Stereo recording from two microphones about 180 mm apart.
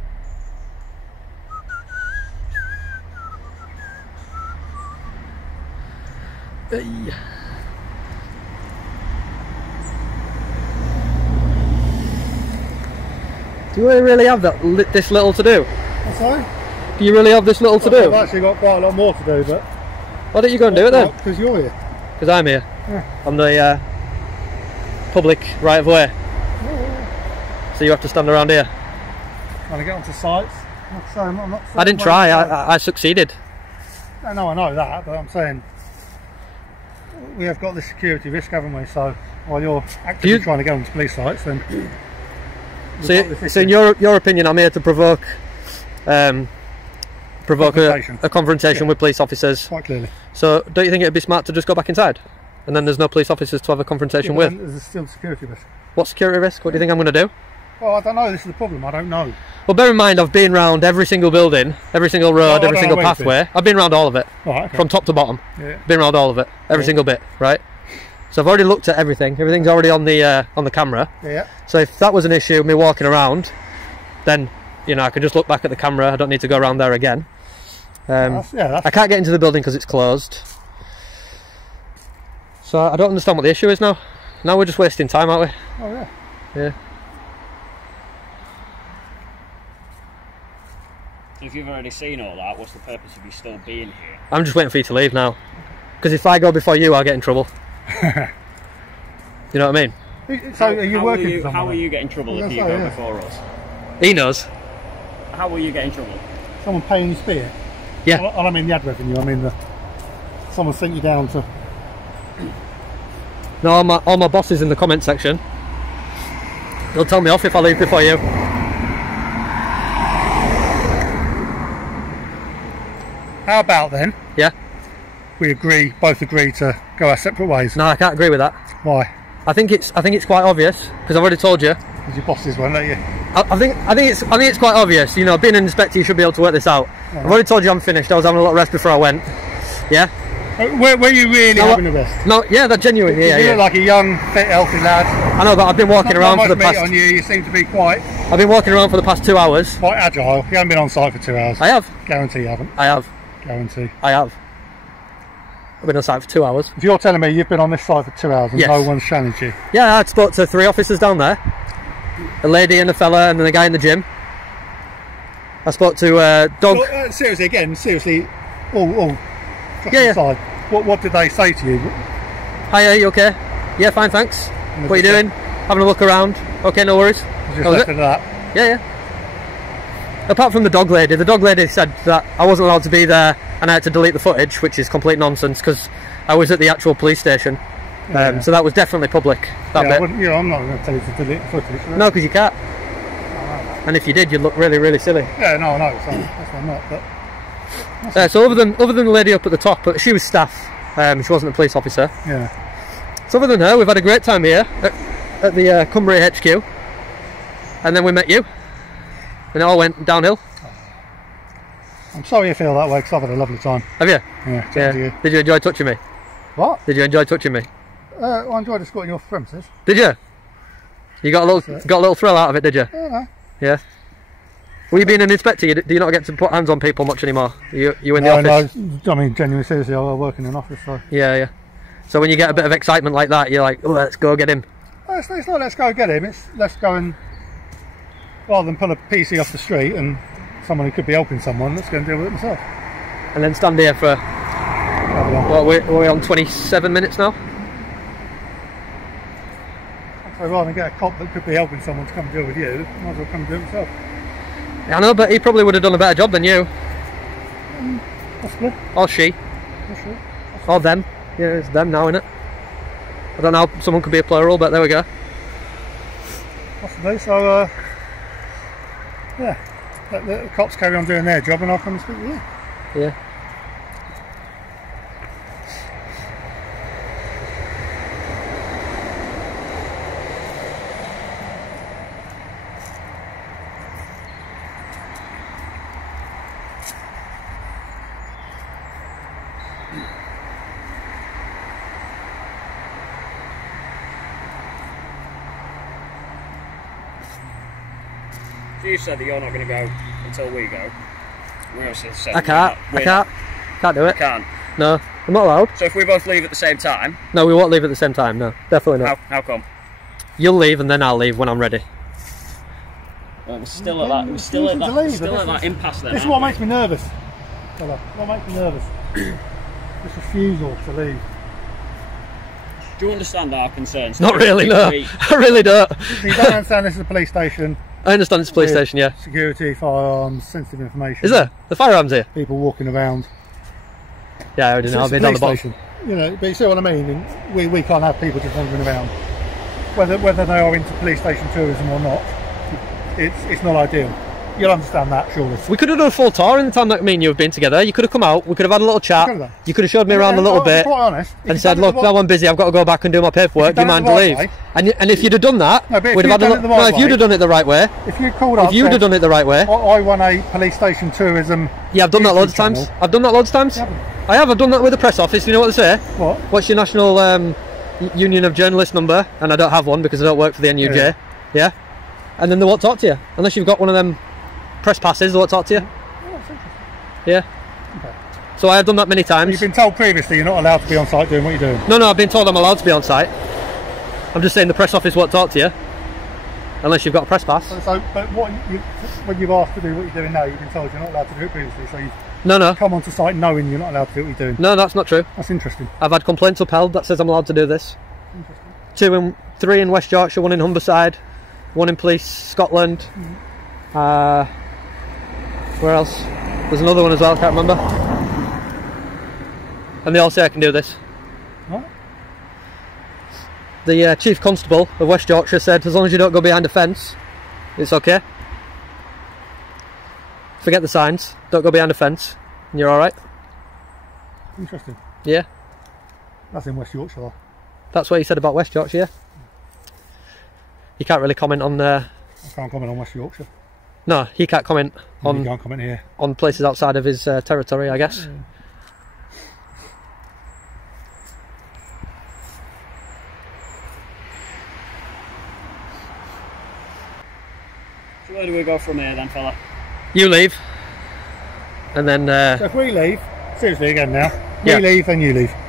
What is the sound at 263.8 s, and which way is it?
Speech, 10° right (ahead or behind).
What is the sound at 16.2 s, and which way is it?
Speech, 60° left (ahead or behind).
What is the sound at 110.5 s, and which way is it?
Speech, 40° left (ahead or behind).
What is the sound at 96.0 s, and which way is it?
Speech, 15° right (ahead or behind).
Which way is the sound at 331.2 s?
Centre (ahead or behind).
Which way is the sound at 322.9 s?
65° right (ahead or behind).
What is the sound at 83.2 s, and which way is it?
Speech, 10° right (ahead or behind).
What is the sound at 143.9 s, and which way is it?
Speech, 10° right (ahead or behind).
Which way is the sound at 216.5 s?
20° right (ahead or behind).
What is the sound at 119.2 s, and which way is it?
Vehicle, 35° right (ahead or behind).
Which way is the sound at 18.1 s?
55° left (ahead or behind).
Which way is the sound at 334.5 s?
15° right (ahead or behind).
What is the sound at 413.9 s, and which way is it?
Speech, 20° right (ahead or behind).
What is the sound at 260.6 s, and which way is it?
Speech, 10° right (ahead or behind).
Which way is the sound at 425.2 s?
5° right (ahead or behind).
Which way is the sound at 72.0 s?
20° right (ahead or behind).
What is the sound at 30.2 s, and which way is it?
Speech, 25° right (ahead or behind).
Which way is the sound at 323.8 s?
45° right (ahead or behind).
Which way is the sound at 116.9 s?
5° left (ahead or behind).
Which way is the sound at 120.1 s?
30° right (ahead or behind).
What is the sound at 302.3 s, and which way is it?
A man's voice, centre (ahead or behind).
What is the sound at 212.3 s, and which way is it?
Speech, 10° right (ahead or behind).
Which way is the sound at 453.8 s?
10° left (ahead or behind).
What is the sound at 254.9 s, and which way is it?
Speech, 5° right (ahead or behind).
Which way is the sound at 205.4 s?
20° right (ahead or behind).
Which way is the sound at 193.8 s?
15° right (ahead or behind).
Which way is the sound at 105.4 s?
15° right (ahead or behind).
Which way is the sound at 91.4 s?
45° right (ahead or behind).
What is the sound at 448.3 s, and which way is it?
Speech, 55° right (ahead or behind).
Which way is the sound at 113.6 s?
10° left (ahead or behind).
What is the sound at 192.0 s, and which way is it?
Speech, 15° right (ahead or behind).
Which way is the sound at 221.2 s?
5° right (ahead or behind).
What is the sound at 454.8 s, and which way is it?
A man's voice, 20° right (ahead or behind).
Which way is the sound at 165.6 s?
20° right (ahead or behind).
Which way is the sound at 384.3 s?
15° right (ahead or behind).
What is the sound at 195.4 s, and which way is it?
Speech, 5° right (ahead or behind).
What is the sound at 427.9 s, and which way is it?
Speech, 10° right (ahead or behind).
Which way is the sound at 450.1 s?
5° right (ahead or behind).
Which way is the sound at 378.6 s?
10° right (ahead or behind).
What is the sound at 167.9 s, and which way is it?
Speech, 45° right (ahead or behind).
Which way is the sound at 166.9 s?
65° right (ahead or behind).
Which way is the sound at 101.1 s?
70° right (ahead or behind).